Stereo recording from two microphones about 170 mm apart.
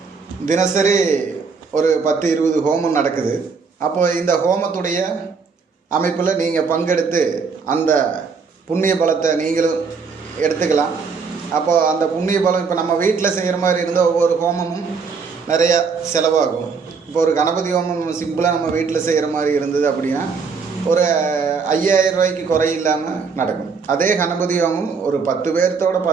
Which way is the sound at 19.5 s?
10° left (ahead or behind).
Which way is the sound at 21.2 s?
15° left (ahead or behind).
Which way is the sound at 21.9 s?
50° right (ahead or behind).